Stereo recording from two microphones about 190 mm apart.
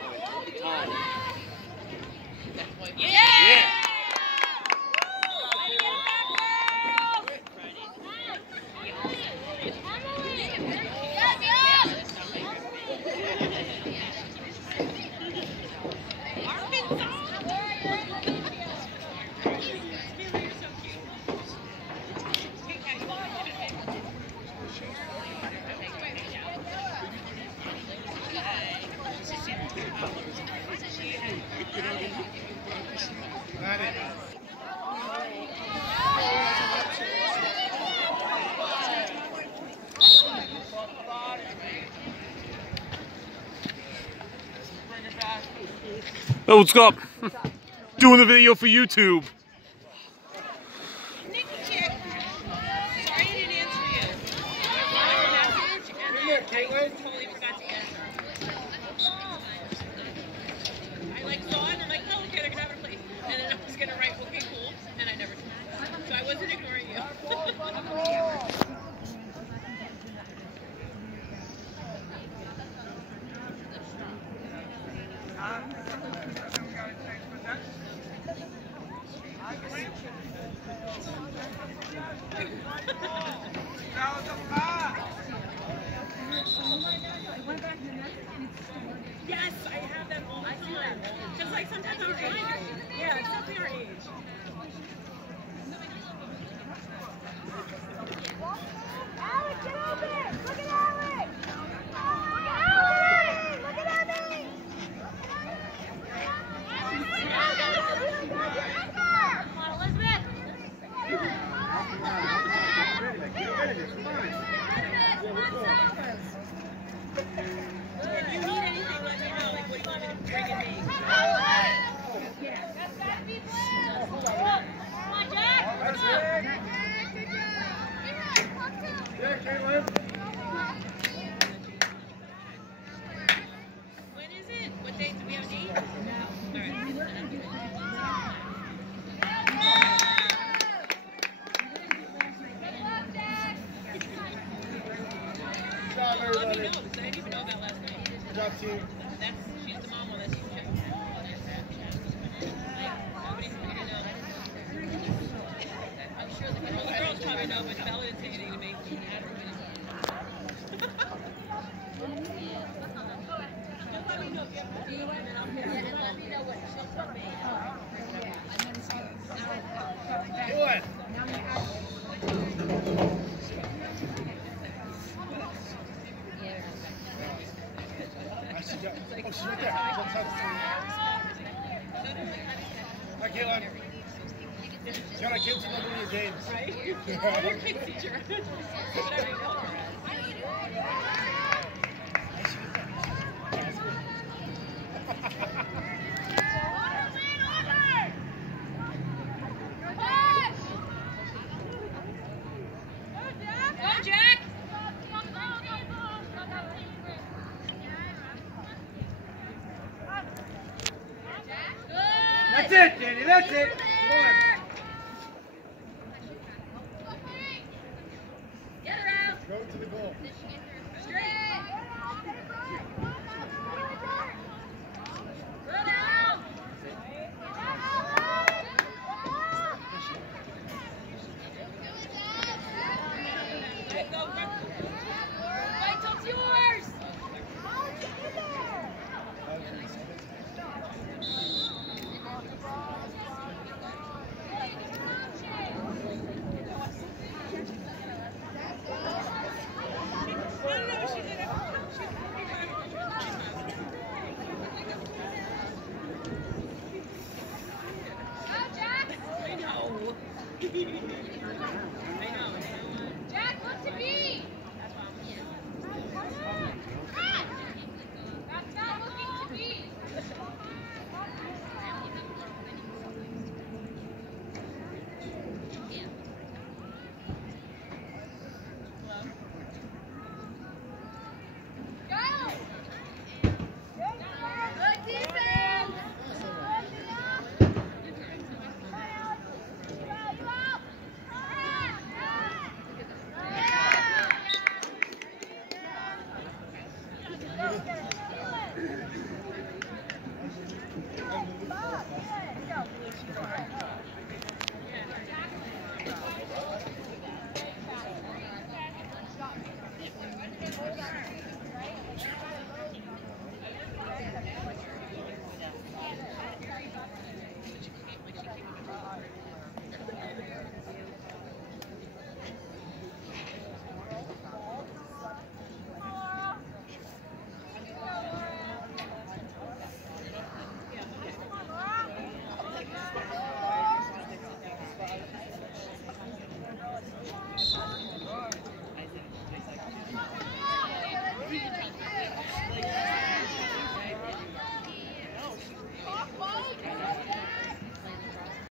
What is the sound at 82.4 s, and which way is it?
Speech, 65° right (ahead or behind).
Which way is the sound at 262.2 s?
65° right (ahead or behind).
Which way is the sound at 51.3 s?
55° right (ahead or behind).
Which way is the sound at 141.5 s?
50° left (ahead or behind).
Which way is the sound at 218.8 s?
70° right (ahead or behind).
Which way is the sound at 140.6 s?
65° right (ahead or behind).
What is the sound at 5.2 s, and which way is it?
Run, 35° right (ahead or behind).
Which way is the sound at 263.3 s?
55° left (ahead or behind).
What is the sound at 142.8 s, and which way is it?
Vehicle, 45° left (ahead or behind).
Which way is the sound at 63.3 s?
65° right (ahead or behind).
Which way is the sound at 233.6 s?
65° right (ahead or behind).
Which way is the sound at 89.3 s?
70° right (ahead or behind).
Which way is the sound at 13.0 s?
50° right (ahead or behind).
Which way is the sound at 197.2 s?
40° right (ahead or behind).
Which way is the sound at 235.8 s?
60° right (ahead or behind).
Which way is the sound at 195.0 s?
45° right (ahead or behind).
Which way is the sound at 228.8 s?
50° right (ahead or behind).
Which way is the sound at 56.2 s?
65° right (ahead or behind).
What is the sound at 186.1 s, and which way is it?
Speech, 60° right (ahead or behind).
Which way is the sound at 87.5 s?
60° right (ahead or behind).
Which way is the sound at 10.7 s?
40° right (ahead or behind).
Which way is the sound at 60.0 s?
65° right (ahead or behind).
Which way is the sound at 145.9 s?
65° right (ahead or behind).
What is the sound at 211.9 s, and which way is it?
Sheep, 70° right (ahead or behind).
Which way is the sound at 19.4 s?
65° right (ahead or behind).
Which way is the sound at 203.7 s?
55° left (ahead or behind).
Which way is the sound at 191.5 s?
20° left (ahead or behind).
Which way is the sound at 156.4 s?
65° right (ahead or behind).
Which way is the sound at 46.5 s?
5° right (ahead or behind).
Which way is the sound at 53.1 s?
55° right (ahead or behind).